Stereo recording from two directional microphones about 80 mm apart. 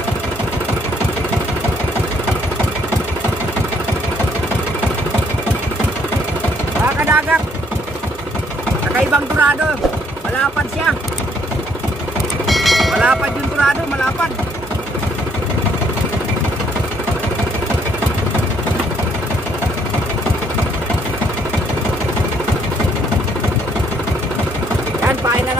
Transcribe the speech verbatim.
Mga kadagat, nakaibang turado, malapad siya. Malapad yung turado, malapad. Yan, pain na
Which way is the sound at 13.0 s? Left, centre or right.
Centre.